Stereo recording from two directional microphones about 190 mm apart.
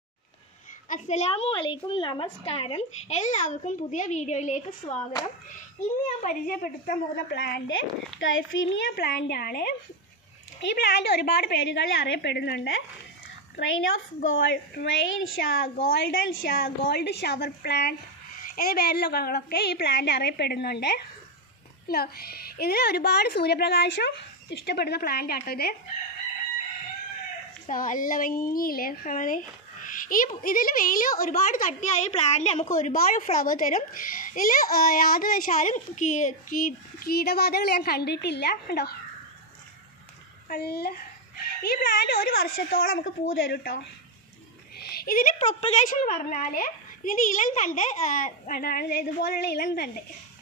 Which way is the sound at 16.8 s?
60° left (ahead or behind).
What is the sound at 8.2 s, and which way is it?
A child's voice, 90° left.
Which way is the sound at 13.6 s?
90° left.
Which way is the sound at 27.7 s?
45° left (ahead or behind).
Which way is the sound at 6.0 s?
45° left (ahead or behind).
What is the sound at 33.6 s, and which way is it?
A woman's voice, 45° left (ahead or behind).